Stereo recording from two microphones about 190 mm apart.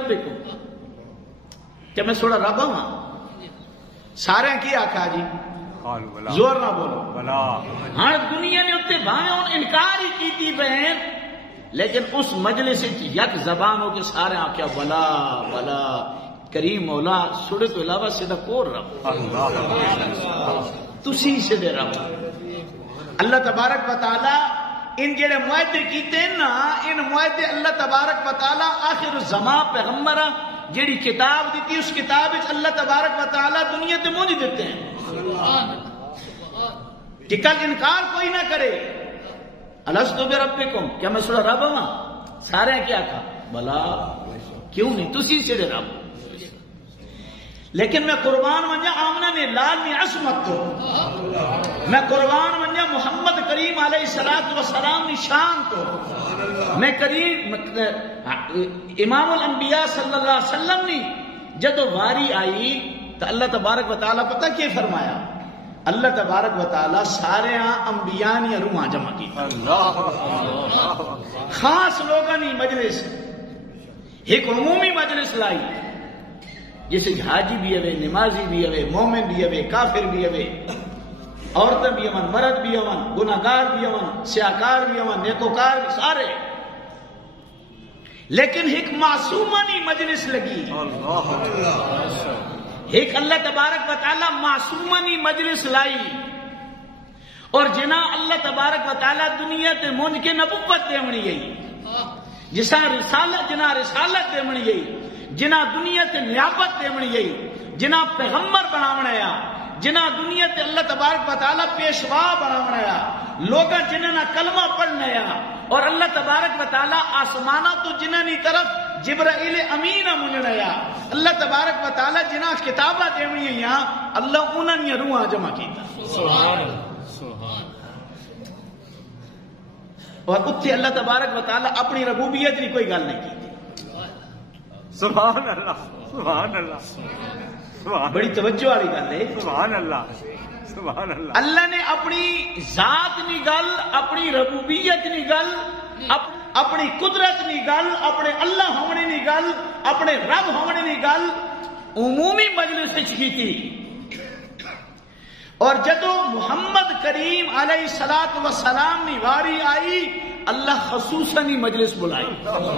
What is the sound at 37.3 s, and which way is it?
A man's voice, centre (ahead or behind).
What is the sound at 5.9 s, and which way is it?
A man's voice, 15° right (ahead or behind).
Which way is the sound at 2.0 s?
5° left (ahead or behind).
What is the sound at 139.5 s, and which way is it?
A man's voice, 15° right (ahead or behind).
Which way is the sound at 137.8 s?
15° right (ahead or behind).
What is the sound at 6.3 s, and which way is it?
A woman's voice, centre (ahead or behind).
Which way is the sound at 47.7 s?
Centre (ahead or behind).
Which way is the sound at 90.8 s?
20° right (ahead or behind).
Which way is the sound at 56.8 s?
10° left (ahead or behind).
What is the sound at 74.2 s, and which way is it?
A man's voice, centre (ahead or behind).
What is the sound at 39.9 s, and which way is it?
A man's voice, centre (ahead or behind).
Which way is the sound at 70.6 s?
55° left (ahead or behind).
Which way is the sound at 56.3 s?
60° right (ahead or behind).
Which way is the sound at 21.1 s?
45° right (ahead or behind).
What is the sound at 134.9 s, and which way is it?
A man's voice, 20° right (ahead or behind).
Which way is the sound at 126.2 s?
50° left (ahead or behind).